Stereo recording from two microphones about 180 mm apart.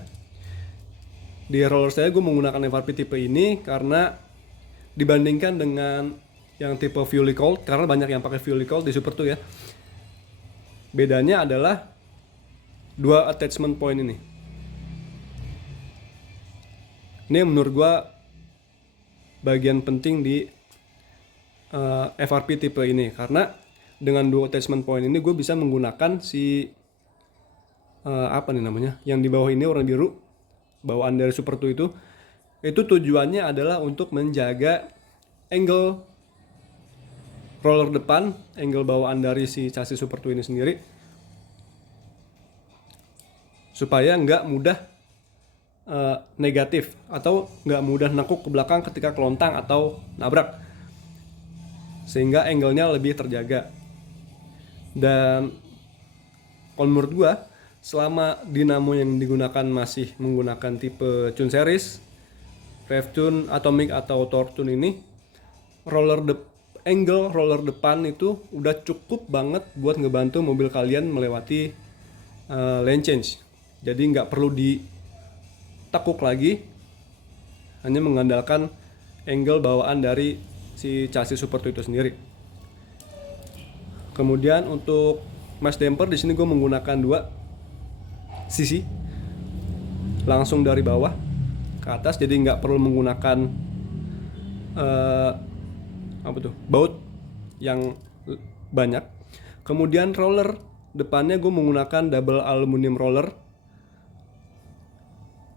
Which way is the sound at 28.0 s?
55° left (ahead or behind).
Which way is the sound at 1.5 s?
65° left (ahead or behind).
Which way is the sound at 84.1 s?
85° left.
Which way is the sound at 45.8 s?
50° left (ahead or behind).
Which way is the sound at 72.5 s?
75° left (ahead or behind).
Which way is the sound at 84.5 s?
75° left (ahead or behind).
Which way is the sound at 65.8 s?
55° left (ahead or behind).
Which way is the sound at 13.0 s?
60° left (ahead or behind).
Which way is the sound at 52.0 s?
70° left (ahead or behind).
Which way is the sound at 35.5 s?
55° left (ahead or behind).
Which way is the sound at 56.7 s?
75° left (ahead or behind).